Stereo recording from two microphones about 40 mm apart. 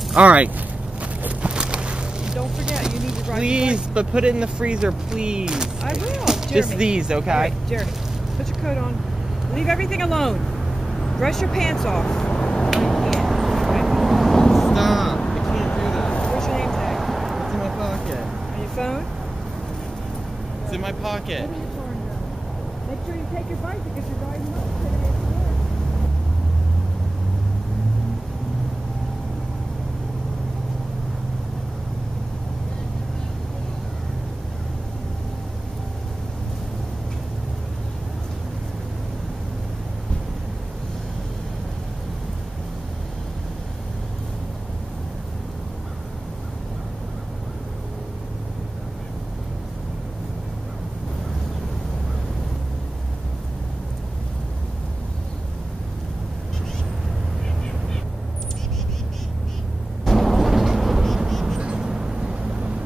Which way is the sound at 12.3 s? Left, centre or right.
Left.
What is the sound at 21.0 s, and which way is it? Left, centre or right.
Speech, centre.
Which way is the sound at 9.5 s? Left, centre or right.
Centre.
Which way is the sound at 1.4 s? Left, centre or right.
Right.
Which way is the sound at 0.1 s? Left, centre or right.
Right.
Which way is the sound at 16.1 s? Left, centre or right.
Left.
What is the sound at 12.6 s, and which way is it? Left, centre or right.
Vehicle, centre.